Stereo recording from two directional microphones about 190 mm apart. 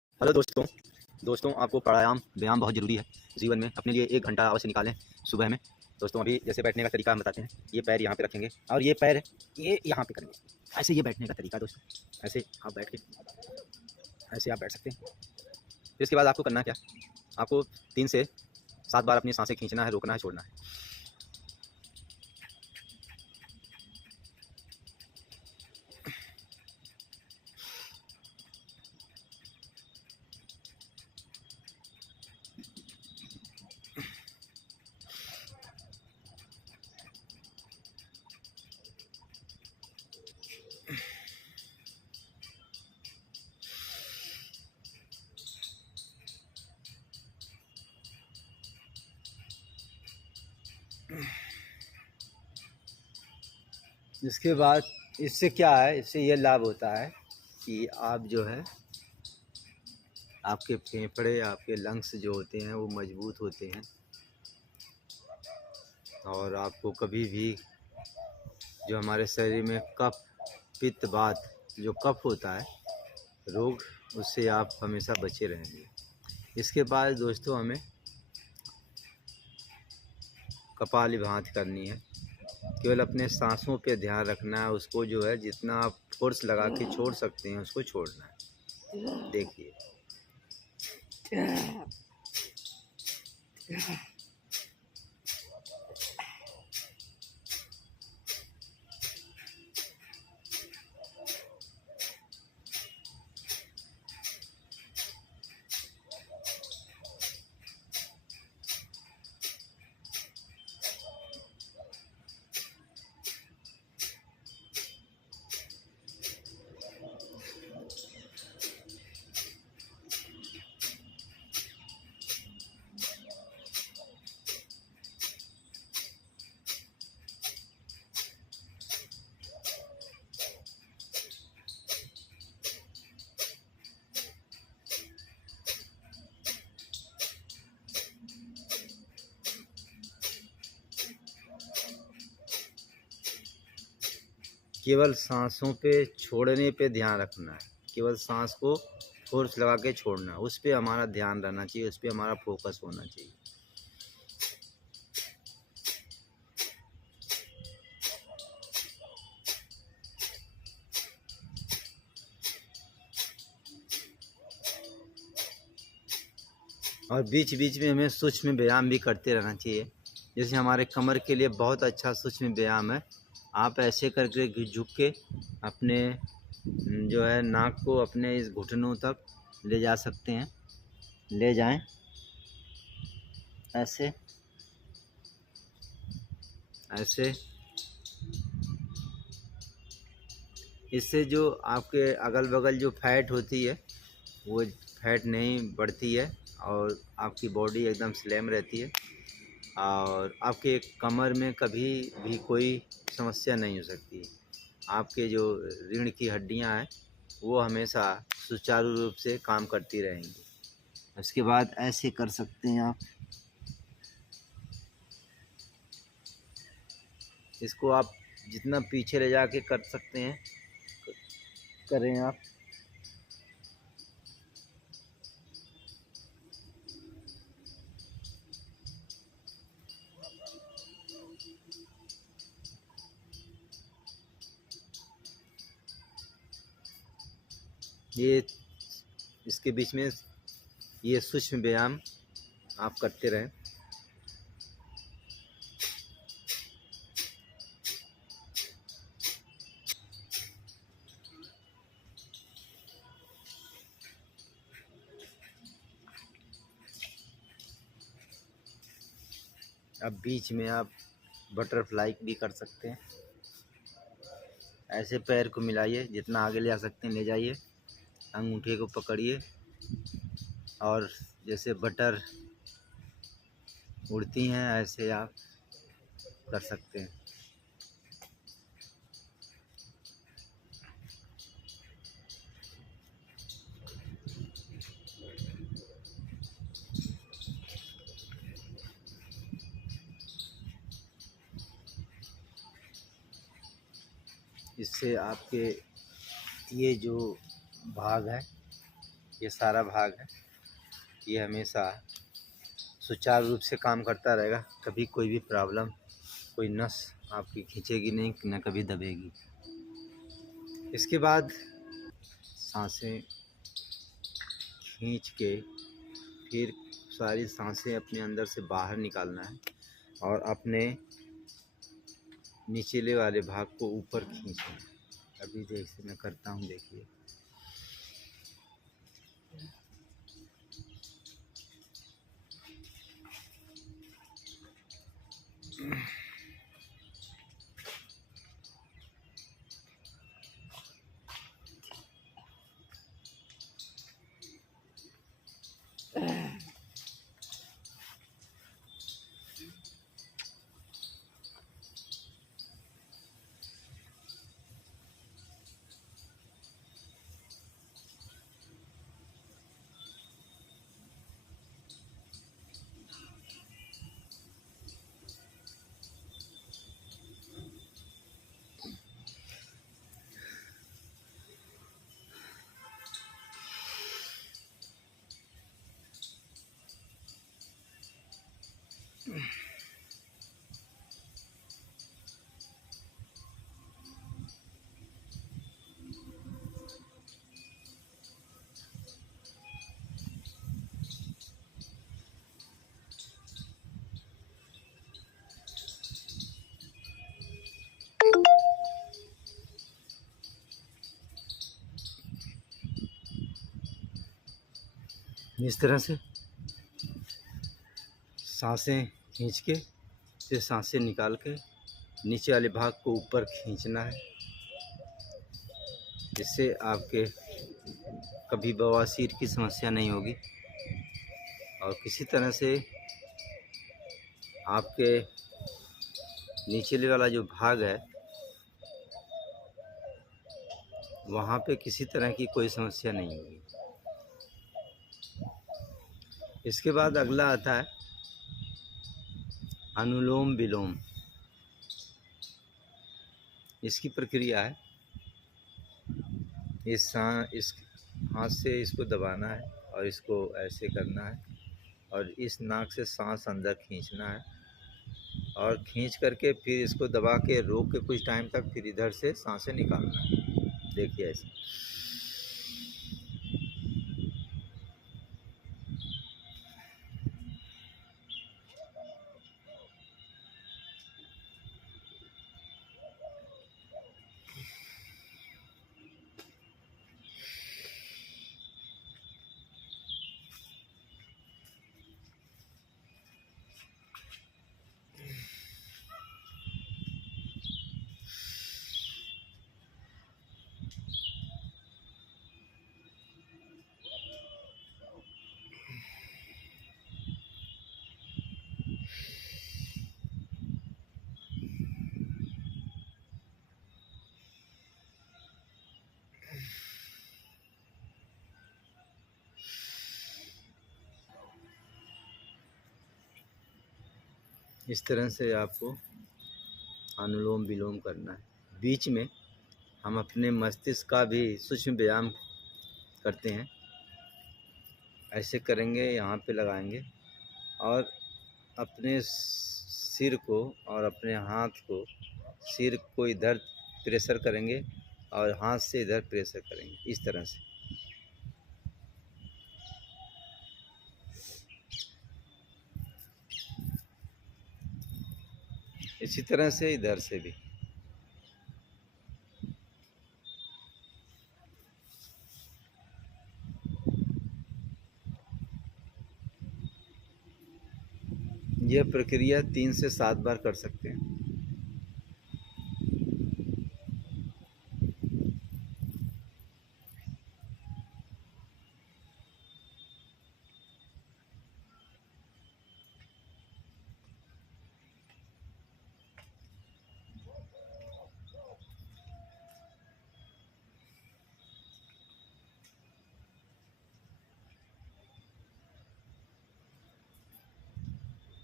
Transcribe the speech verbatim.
Hello दोस्तों दोस्तों आपको प्राणायाम व्यायाम बहुत ज़रूरी है जीवन में। अपने लिए एक घंटा अवश्य निकालें सुबह में। दोस्तों अभी जैसे बैठने का तरीका हम बताते हैं। ये पैर यहाँ पे रखेंगे और ये पैर ये यहाँ पे करेंगे। ऐसे ये बैठने का तरीका दोस्तों, ऐसे आप बैठ के ऐसे आप बैठ सकते हैं। इसके बाद आपको करना क्या, आपको तीन से सात बार अपनी सांसें खींचना है, रोकना है, छोड़ना है। इसके बाद इससे क्या है, इससे ये लाभ होता है कि आप जो है आपके फेफड़े, आपके लंग्स जो होते हैं वो मजबूत होते हैं और आपको कभी भी जो हमारे शरीर में कफ, पित्त, वात जो कफ होता है रोग, उससे आप हमेशा बचे रहेंगे। इसके बाद दोस्तों हमें कपालभाति करनी है। केवल अपने सांसों पे ध्यान रखना है, उसको जो है जितना आप फोर्स लगा के छोड़ सकते हैं उसको छोड़ना है। देखिए केवल सांसों पे छोड़ने पे ध्यान रखना है। केवल सांस को फोर्स लगा के छोड़ना है, उस पे हमारा ध्यान रहना चाहिए, उस पे हमारा फोकस होना चाहिए। और बीच बीच में हमें सूक्ष्म व्यायाम भी करते रहना चाहिए। जैसे हमारे कमर के लिए बहुत अच्छा सूक्ष्म व्यायाम है। आप ऐसे करके झुक के अपने जो है नाक को अपने इस घुटनों तक ले जा सकते हैं। ले जाएं ऐसे ऐसे। इससे जो आपके अगल बगल जो फैट होती है वो फैट नहीं बढ़ती है और आपकी बॉडी एकदम स्लिम रहती है और आपके कमर में कभी भी कोई समस्या नहीं हो सकती। आपके जो रीढ़ की हड्डियां हैं वो हमेशा सुचारू रूप से काम करती रहेंगी। उसके बाद ऐसे कर सकते हैं आप। इसको आप जितना पीछे ले जाके कर सकते हैं करें आप। ये इसके बीच में ये सूक्ष्म व्यायाम आप करते रहें। अब बीच में आप बटरफ्लाई भी कर सकते हैं। ऐसे पैर को मिलाइए, जितना आगे ले जा सकते हैं ले जाइए, अंगूठे को पकड़िए और जैसे बटर उड़ती हैं ऐसे आप कर सकते हैं। इससे आपके ये जो भाग है ये सारा भाग है कि हमेशा सुचारू रूप से काम करता रहेगा, कभी कोई भी प्रॉब्लम, कोई नस आपकी खींचेगी नहीं, न कभी दबेगी। इसके बाद सांसें खींच के फिर सारी सांसें अपने अंदर से बाहर निकालना है और अपने निचले वाले भाग को ऊपर खींचना है। अभी जैसे मैं करता हूँ, देखिए इस तरह से सांसें खींच के फिर सांसें निकाल के नीचे वाले भाग को ऊपर खींचना है। इससे आपके कभी बवासीर की समस्या नहीं होगी और किसी तरह से आपके नीचले वाला जो भाग है वहाँ पे किसी तरह की कोई समस्या नहीं होगी। इसके बाद अगला आता है अनुलोम विलोम। इसकी प्रक्रिया है, इस सांस इस हाथ से इसको दबाना है और इसको ऐसे करना है और इस नाक से सांस अंदर खींचना है और खींच करके फिर इसको दबा के रोक के कुछ टाइम तक फिर इधर से सांसें निकालना है। देखिए ऐसे इस तरह से आपको अनुलोम विलोम करना है। बीच में हम अपने मस्तिष्क का भी सूक्ष्म व्यायाम करते हैं। ऐसे करेंगे, यहाँ पे लगाएंगे और अपने सिर को और अपने हाथ को, सिर को इधर प्रेशर करेंगे और हाथ से इधर प्रेशर करेंगे। इस तरह से इसी तरह से इधर से भी। यह प्रक्रिया तीन से सात बार कर सकते हैं।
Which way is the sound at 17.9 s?
15° right (ahead or behind).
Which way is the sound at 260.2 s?
15° right (ahead or behind).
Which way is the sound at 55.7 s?
45° left (ahead or behind).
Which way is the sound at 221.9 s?
25° left (ahead or behind).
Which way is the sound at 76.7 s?
20° right (ahead or behind).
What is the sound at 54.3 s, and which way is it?
Speech, 15° right (ahead or behind).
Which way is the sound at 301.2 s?
15° right (ahead or behind).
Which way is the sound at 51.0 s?
45° left (ahead or behind).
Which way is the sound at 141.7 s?
20° right (ahead or behind).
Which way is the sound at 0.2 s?
20° right (ahead or behind).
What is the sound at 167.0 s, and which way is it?
Speech, 15° right (ahead or behind).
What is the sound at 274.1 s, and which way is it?
Speech, 15° right (ahead or behind).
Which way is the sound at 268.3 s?
15° right (ahead or behind).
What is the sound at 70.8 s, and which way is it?
Speech, 20° right (ahead or behind).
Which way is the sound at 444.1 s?
20° right (ahead or behind).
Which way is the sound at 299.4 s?
15° right (ahead or behind).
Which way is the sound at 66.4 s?
20° right (ahead or behind).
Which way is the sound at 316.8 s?
20° right (ahead or behind).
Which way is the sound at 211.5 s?
45° left (ahead or behind).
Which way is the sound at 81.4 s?
50° left (ahead or behind).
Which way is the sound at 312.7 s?
20° right (ahead or behind).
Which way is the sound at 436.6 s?
15° right (ahead or behind).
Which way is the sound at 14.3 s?
15° right (ahead or behind).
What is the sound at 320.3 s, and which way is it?
Speech, 40° left (ahead or behind).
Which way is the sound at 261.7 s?
15° right (ahead or behind).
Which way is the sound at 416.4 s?
20° right (ahead or behind).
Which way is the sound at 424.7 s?
15° right (ahead or behind).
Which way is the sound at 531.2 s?
15° right (ahead or behind).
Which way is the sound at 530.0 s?
50° left (ahead or behind).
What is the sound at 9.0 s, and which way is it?
Speech, 45° left (ahead or behind).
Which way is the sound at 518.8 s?
20° right (ahead or behind).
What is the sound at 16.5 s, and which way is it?
Speech, 50° left (ahead or behind).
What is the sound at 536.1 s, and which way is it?
Speech, 45° left (ahead or behind).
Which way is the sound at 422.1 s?
15° right (ahead or behind).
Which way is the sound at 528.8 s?
15° right (ahead or behind).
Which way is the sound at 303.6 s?
15° right (ahead or behind).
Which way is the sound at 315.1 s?
20° right (ahead or behind).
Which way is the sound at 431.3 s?
15° right (ahead or behind).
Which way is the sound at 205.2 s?
20° right (ahead or behind).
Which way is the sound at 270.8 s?
15° right (ahead or behind).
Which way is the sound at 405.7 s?
15° right (ahead or behind).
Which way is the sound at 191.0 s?
10° right (ahead or behind).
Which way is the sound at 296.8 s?
15° right (ahead or behind).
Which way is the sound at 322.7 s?
20° right (ahead or behind).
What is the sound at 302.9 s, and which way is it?
Bird, 15° right (ahead or behind).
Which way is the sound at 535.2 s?
15° right (ahead or behind).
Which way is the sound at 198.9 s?
5° left (ahead or behind).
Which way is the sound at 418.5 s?
15° right (ahead or behind).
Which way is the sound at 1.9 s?
15° right (ahead or behind).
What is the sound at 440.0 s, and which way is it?
Speech, 15° right (ahead or behind).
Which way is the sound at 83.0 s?
20° right (ahead or behind).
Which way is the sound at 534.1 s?
45° left (ahead or behind).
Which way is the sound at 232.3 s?
Centre (ahead or behind).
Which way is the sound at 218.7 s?
15° right (ahead or behind).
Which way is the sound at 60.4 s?
20° right (ahead or behind).